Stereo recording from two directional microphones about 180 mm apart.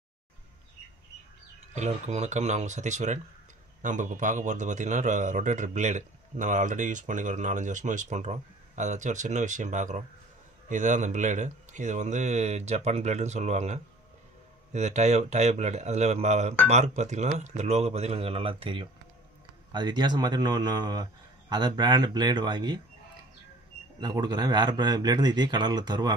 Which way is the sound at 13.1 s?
40° right (ahead or behind).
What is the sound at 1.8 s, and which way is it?
A man's voice, 40° right (ahead or behind).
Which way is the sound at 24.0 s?
25° right (ahead or behind).